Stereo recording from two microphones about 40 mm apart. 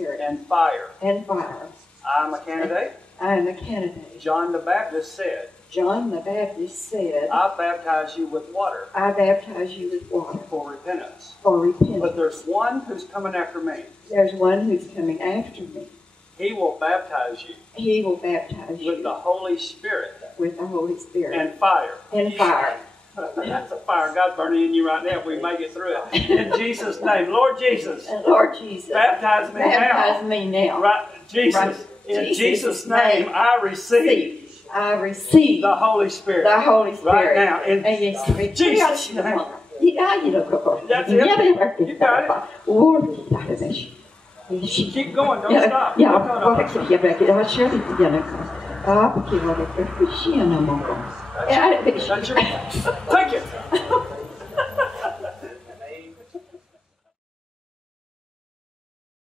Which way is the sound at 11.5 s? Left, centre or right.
Centre.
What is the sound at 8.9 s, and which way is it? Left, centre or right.
A woman's voice, centre.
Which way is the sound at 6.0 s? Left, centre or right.
Centre.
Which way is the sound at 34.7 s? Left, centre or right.
Centre.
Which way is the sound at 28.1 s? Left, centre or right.
Centre.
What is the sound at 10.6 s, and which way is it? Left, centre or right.
Speech, centre.